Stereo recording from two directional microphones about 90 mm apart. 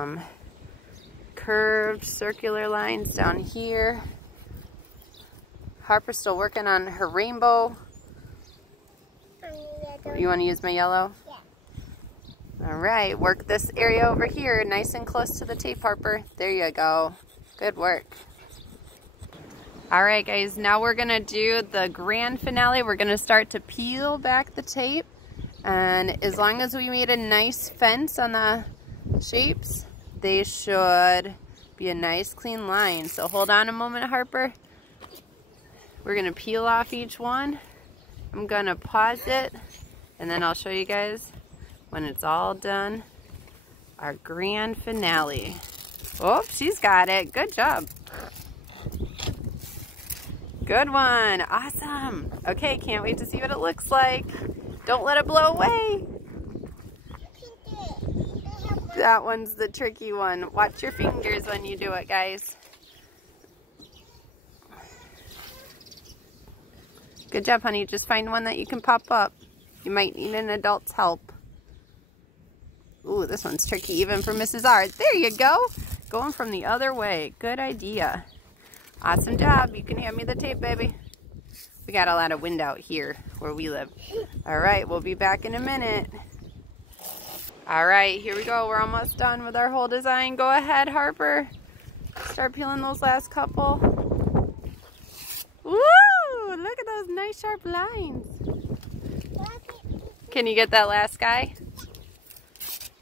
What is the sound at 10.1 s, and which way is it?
Speech, 50° left (ahead or behind).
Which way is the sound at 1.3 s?
20° left (ahead or behind).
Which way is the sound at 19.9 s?
15° left (ahead or behind).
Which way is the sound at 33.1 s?
20° left (ahead or behind).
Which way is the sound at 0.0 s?
20° left (ahead or behind).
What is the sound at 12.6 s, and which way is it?
Speech, 40° left (ahead or behind).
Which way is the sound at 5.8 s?
50° left (ahead or behind).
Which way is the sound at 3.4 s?
65° left (ahead or behind).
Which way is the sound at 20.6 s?
10° left (ahead or behind).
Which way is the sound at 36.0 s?
10° left (ahead or behind).